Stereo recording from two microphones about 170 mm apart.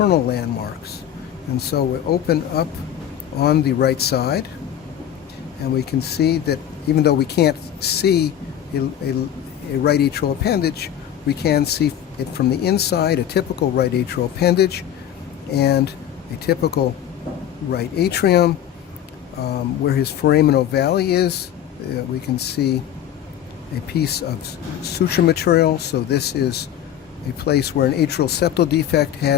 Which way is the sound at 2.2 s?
65° left (ahead or behind).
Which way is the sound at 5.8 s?
70° left (ahead or behind).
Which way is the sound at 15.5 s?
70° left (ahead or behind).